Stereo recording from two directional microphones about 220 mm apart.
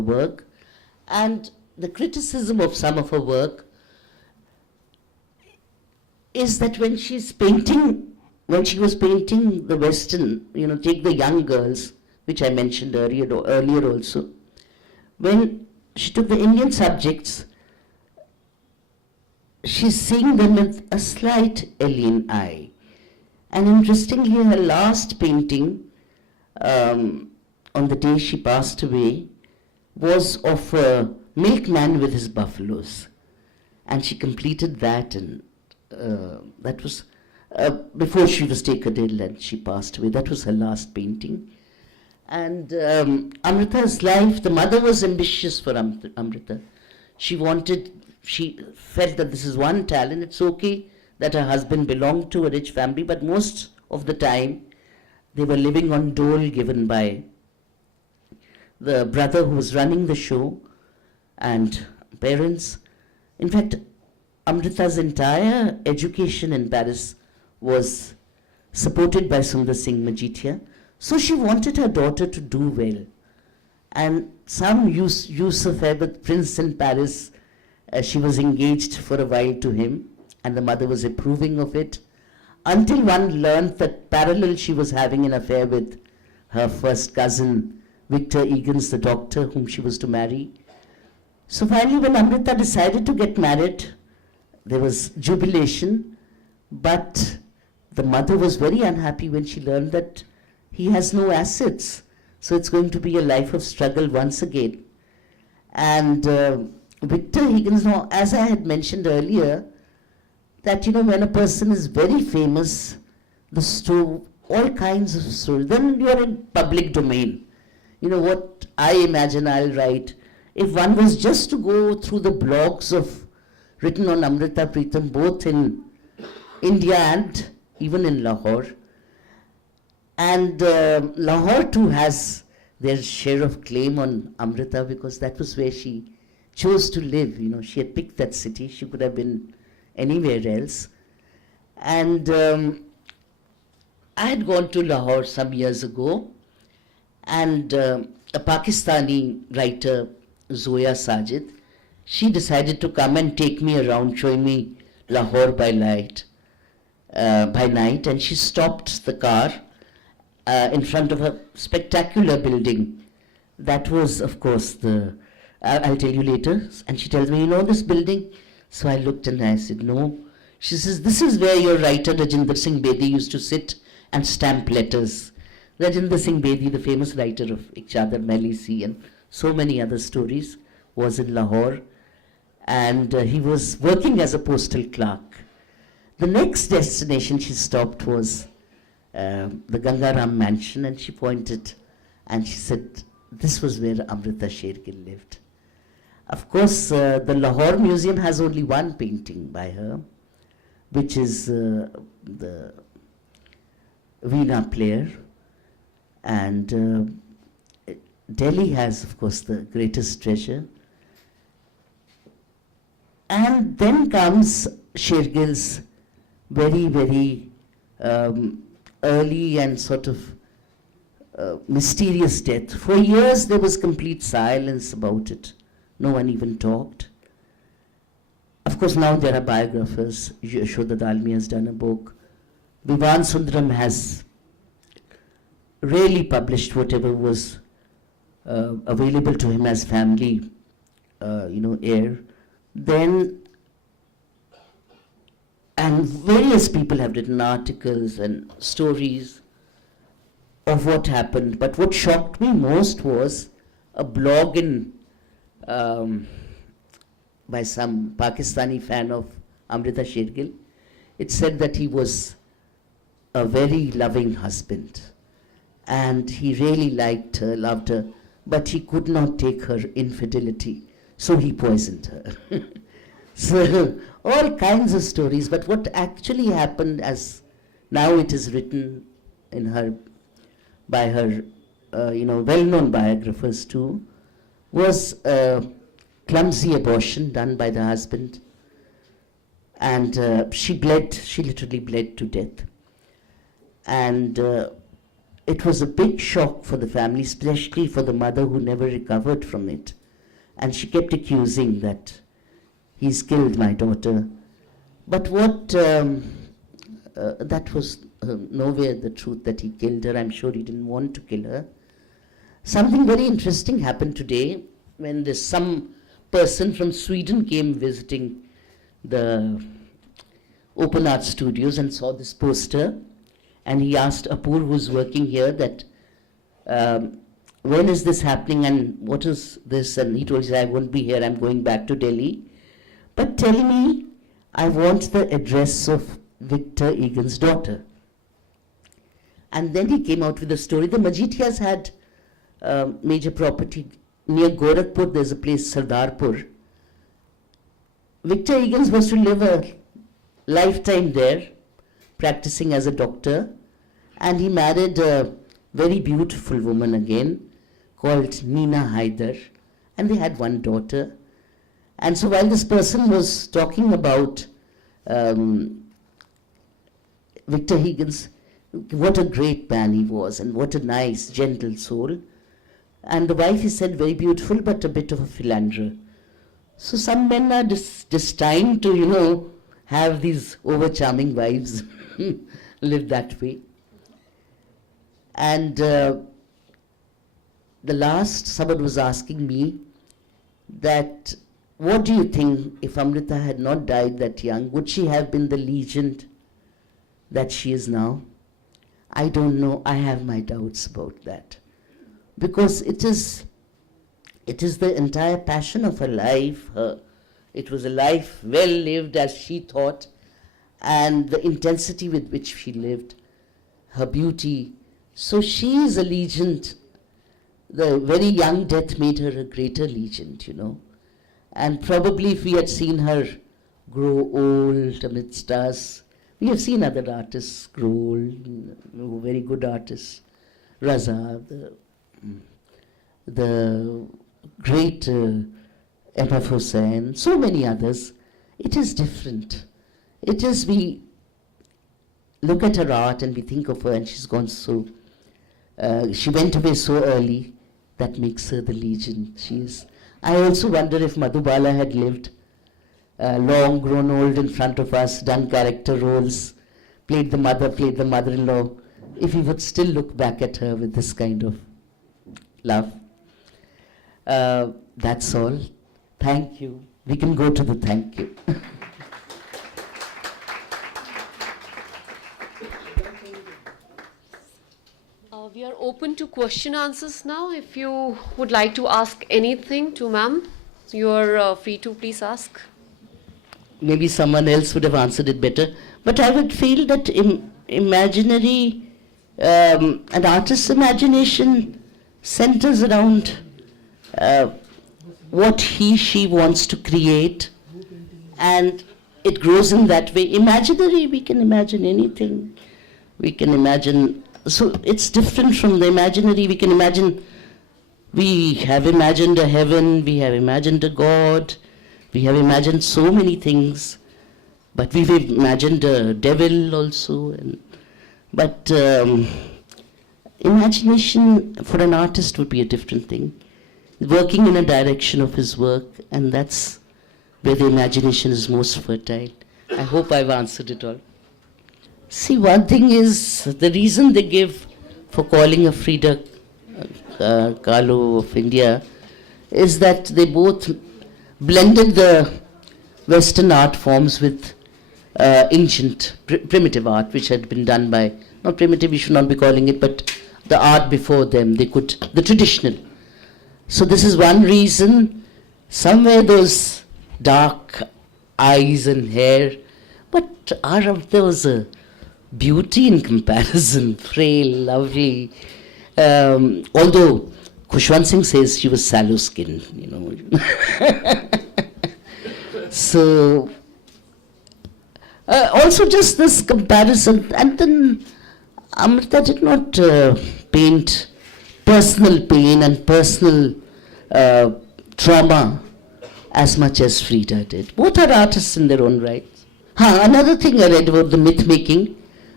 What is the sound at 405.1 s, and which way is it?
Speech, 35° left (ahead or behind).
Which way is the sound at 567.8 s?
40° left (ahead or behind).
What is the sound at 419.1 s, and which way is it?
Speech, 45° left (ahead or behind).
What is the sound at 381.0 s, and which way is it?
A woman's voice, 40° left (ahead or behind).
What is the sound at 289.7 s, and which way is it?
Speech, 40° left (ahead or behind).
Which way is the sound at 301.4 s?
40° left (ahead or behind).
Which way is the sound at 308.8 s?
45° left (ahead or behind).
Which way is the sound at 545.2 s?
45° left (ahead or behind).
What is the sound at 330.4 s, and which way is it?
Speech, 35° left (ahead or behind).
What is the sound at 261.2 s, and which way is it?
Speech, 40° left (ahead or behind).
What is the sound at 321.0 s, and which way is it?
Speech, 35° left (ahead or behind).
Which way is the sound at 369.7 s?
40° left (ahead or behind).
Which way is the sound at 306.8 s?
45° left (ahead or behind).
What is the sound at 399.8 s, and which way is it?
Speech, 35° left (ahead or behind).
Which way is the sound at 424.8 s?
50° left (ahead or behind).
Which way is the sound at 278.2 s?
45° left (ahead or behind).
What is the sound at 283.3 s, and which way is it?
Speech, 40° left (ahead or behind).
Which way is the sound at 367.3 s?
40° left (ahead or behind).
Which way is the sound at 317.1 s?
35° left (ahead or behind).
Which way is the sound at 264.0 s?
40° left (ahead or behind).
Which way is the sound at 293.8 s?
40° left (ahead or behind).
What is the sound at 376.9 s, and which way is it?
A woman's voice, 35° left (ahead or behind).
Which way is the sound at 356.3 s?
40° left (ahead or behind).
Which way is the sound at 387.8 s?
40° left (ahead or behind).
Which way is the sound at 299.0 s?
45° left (ahead or behind).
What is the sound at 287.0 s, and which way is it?
Speech, 40° left (ahead or behind).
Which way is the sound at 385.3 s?
40° left (ahead or behind).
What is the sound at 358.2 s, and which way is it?
Speech, 40° left (ahead or behind).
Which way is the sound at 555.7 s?
40° left (ahead or behind).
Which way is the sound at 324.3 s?
35° left (ahead or behind).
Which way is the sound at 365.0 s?
40° left (ahead or behind).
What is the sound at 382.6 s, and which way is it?
Speech, 30° left (ahead or behind).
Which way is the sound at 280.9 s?
35° left (ahead or behind).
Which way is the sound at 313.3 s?
40° left (ahead or behind).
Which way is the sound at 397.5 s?
40° left (ahead or behind).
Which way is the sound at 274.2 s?
40° left (ahead or behind).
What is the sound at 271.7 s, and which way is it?
Speech, 45° left (ahead or behind).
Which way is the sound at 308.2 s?
45° left (ahead or behind).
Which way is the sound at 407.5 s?
30° left (ahead or behind).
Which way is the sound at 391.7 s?
45° left (ahead or behind).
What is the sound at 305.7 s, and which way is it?
Speech, 45° left (ahead or behind).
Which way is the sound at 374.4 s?
40° left (ahead or behind).